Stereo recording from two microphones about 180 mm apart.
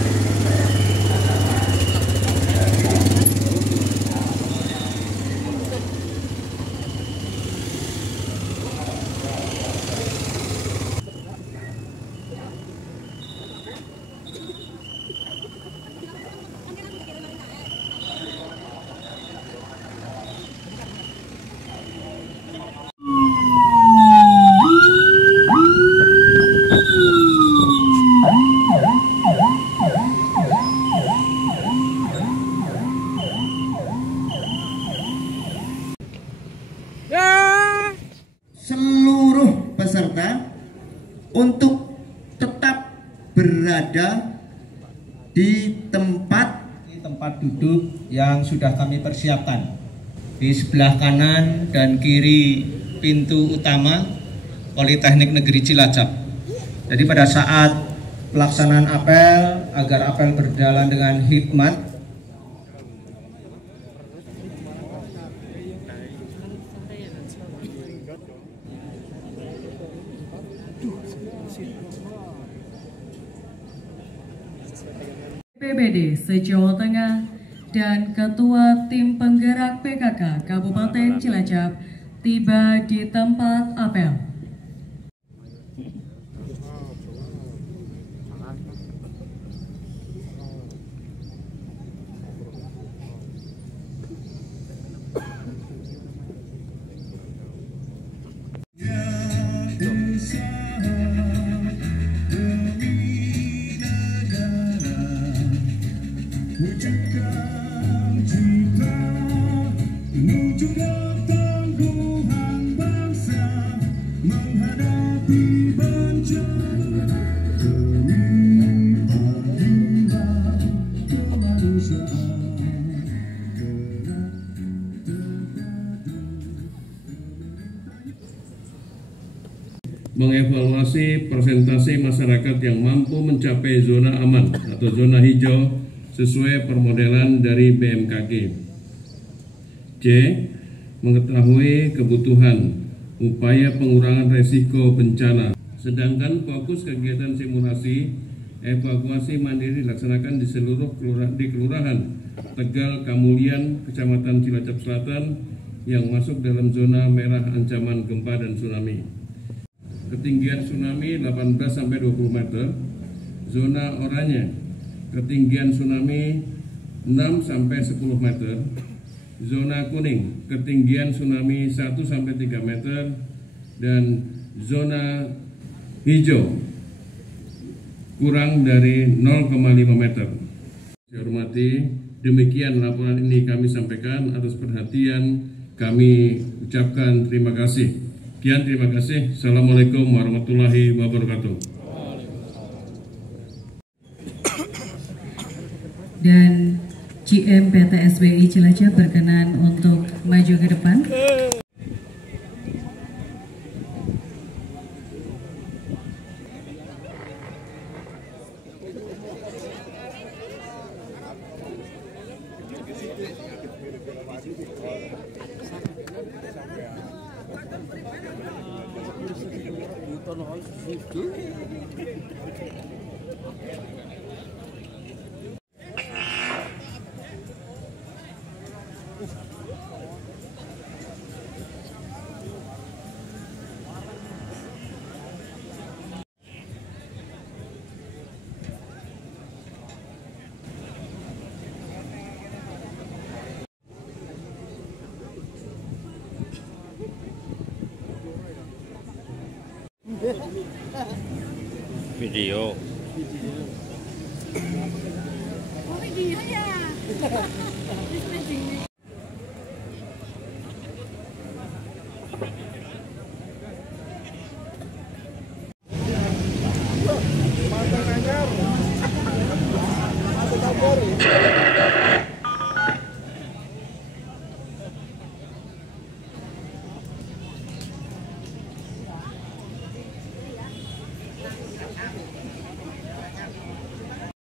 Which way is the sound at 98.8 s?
60° left (ahead or behind).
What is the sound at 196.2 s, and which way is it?
A man's voice, 80° left.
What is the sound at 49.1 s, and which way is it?
A man's voice, 40° left (ahead or behind).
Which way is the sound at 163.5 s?
90° left.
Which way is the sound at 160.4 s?
85° left.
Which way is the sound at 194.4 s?
50° left (ahead or behind).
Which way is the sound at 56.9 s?
10° left (ahead or behind).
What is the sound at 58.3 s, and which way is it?
A man's voice, 20° right (ahead or behind).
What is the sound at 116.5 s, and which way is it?
Music, 10° left (ahead or behind).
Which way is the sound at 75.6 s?
10° right (ahead or behind).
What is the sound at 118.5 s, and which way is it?
Music, 10° left (ahead or behind).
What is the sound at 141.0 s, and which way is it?
A man's voice, 60° left (ahead or behind).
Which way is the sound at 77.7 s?
5° right (ahead or behind).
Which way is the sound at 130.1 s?
60° left (ahead or behind).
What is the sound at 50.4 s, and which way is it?
A man's voice, 60° left (ahead or behind).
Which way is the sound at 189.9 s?
70° left (ahead or behind).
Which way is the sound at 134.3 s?
55° left (ahead or behind).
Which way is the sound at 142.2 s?
60° left (ahead or behind).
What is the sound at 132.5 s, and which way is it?
A man's voice, 65° left (ahead or behind).